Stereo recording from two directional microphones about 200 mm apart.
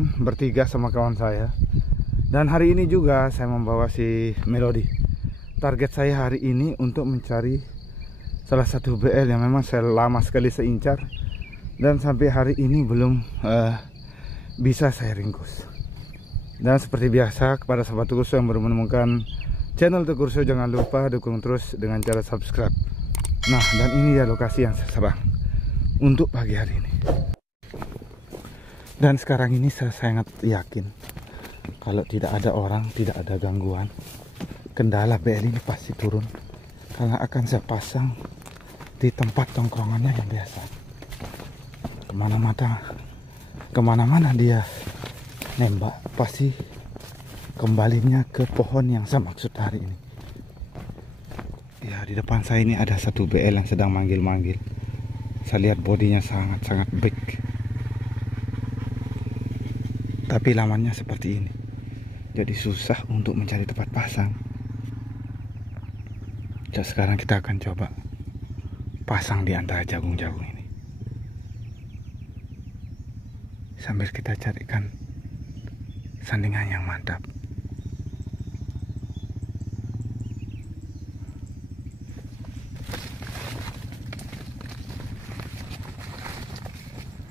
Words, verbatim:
bertiga sama kawan saya. Dan hari ini juga saya membawa si Melody. Target saya hari ini untuk mencari salah satu B L yang memang saya lama sekali seincar, dan sampai hari ini belum uh, bisa saya ringkus. Dan seperti biasa, kepada sahabat Tukurso yang baru menemukan channel Tukurso, jangan lupa dukung terus dengan cara subscribe. Nah, dan ini dia lokasi yang saya serang untuk pagi hari ini. Dan sekarang ini saya sangat yakin kalau tidak ada orang, tidak ada gangguan, kendala B L ini pasti turun, karena akan saya pasang di tempat tongkrongannya yang biasa. Kemana-mana, kemana-mana dia nembak, pasti kembalinya ke pohon yang saya maksud hari ini. Ya, di depan saya ini ada satu B L yang sedang manggil-manggil. Saya lihat bodinya sangat-sangat big, tapi lamannya seperti ini, jadi susah untuk mencari tempat pasang. Jadi sekarang kita akan coba pasang di antara jagung-jagung ini, sambil kita carikan sandingan yang mantap.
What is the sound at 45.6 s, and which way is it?
Speech, 25° left (ahead or behind).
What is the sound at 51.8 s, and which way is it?
Speech, 30° left (ahead or behind).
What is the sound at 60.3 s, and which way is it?
Speech, 20° left (ahead or behind).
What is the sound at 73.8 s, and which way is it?
Speech, 20° left (ahead or behind).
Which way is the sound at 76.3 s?
10° left (ahead or behind).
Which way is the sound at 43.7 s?
20° left (ahead or behind).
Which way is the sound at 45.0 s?
Centre (ahead or behind).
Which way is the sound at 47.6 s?
20° left (ahead or behind).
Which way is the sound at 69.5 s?
35° left (ahead or behind).